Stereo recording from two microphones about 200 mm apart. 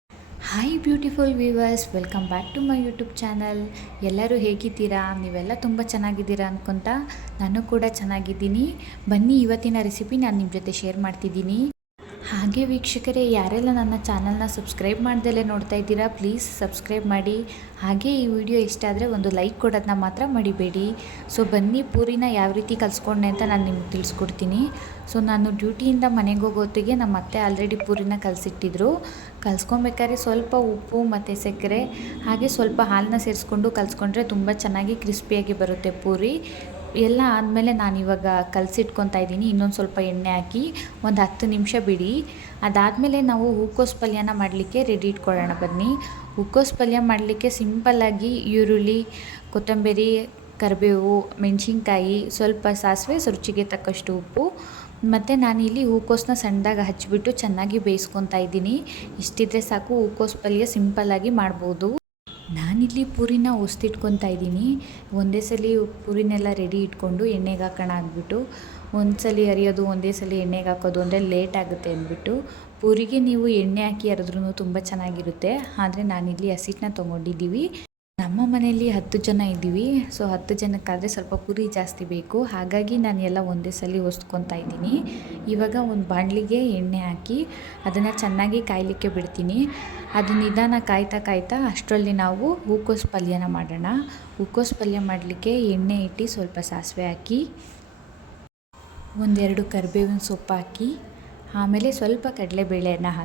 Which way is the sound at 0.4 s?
60° right (ahead or behind).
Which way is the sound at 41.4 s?
55° right (ahead or behind).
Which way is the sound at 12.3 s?
55° right (ahead or behind).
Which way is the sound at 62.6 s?
55° right (ahead or behind).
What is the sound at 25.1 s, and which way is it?
A woman's voice, 55° right (ahead or behind).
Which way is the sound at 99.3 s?
55° right (ahead or behind).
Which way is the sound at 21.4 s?
60° right (ahead or behind).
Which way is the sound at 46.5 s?
50° right (ahead or behind).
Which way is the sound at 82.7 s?
55° right (ahead or behind).